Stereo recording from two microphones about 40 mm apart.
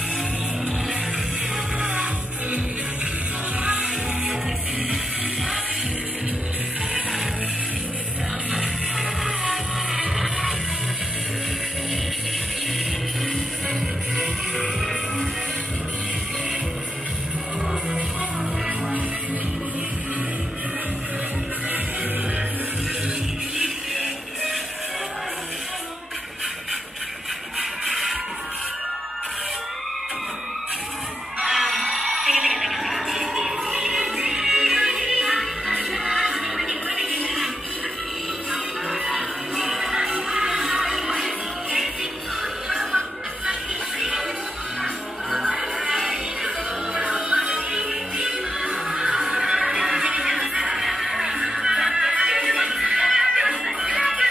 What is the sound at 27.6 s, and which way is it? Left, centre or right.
Music, centre.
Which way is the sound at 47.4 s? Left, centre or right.
Centre.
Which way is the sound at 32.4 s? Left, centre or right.
Centre.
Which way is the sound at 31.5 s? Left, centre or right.
Centre.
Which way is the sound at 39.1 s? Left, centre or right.
Centre.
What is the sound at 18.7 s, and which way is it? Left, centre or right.
Music, right.